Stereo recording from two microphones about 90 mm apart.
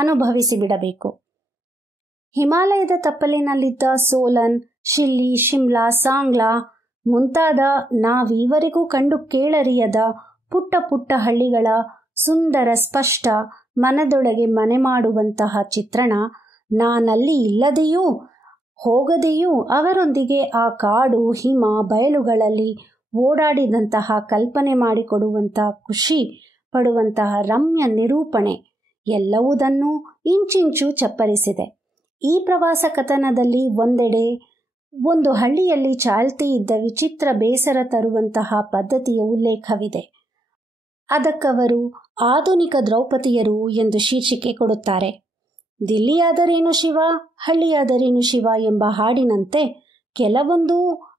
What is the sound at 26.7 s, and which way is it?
Speech, 35° right (ahead or behind).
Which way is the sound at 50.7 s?
45° right (ahead or behind).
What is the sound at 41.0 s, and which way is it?
Speech, 30° right (ahead or behind).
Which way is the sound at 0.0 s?
35° right (ahead or behind).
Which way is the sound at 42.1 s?
70° right (ahead or behind).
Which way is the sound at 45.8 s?
55° right (ahead or behind).